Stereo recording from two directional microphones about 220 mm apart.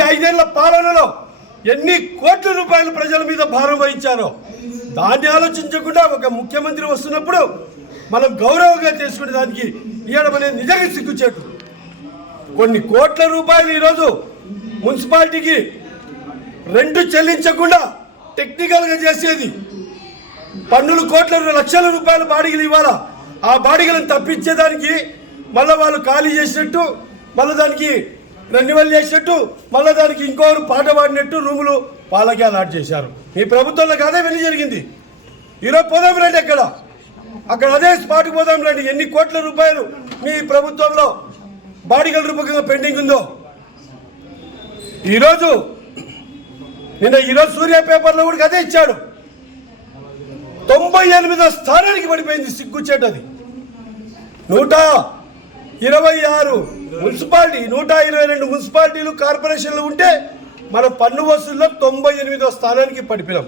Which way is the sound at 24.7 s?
15° right (ahead or behind).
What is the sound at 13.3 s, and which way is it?
A man's voice, 15° right (ahead or behind).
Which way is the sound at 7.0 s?
10° right (ahead or behind).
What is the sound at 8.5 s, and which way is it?
A man's voice, 15° right (ahead or behind).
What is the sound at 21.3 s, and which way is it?
A man's voice, 15° right (ahead or behind).